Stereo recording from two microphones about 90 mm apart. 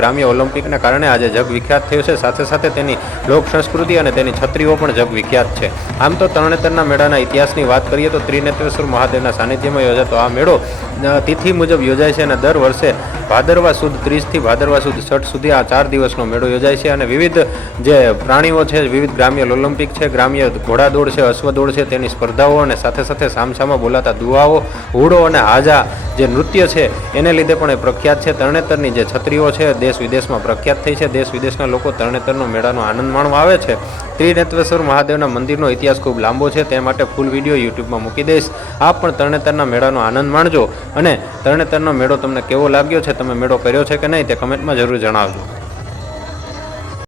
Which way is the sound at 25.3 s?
25° left (ahead or behind).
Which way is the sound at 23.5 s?
15° left (ahead or behind).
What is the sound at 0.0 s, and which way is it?
A man's voice, 20° left (ahead or behind).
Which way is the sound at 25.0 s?
35° left (ahead or behind).